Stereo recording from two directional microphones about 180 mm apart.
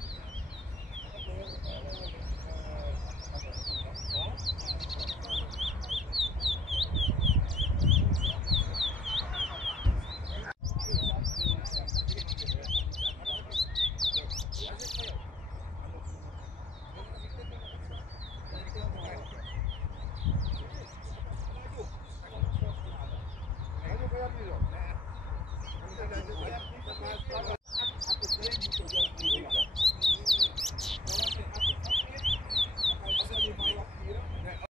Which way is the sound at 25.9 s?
50° right (ahead or behind).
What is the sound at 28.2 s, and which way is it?
Bird, centre (ahead or behind).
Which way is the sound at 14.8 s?
Centre (ahead or behind).